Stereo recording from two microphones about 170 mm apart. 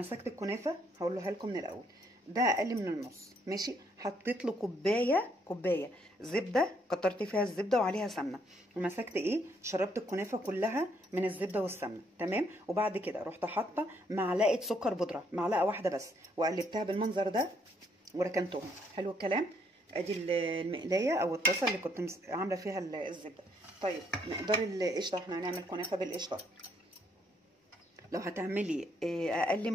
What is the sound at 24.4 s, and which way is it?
Speech, 20° right (ahead or behind).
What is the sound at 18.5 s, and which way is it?
Speech, 30° right (ahead or behind).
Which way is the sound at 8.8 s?
15° right (ahead or behind).